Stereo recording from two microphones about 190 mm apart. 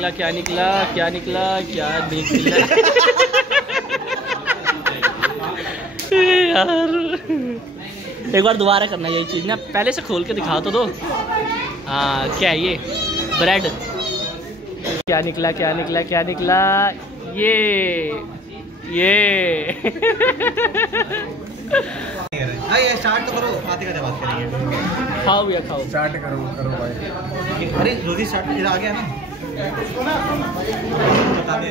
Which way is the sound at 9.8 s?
5° right (ahead or behind).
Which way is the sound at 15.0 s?
15° left (ahead or behind).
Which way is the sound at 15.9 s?
15° left (ahead or behind).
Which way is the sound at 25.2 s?
25° left (ahead or behind).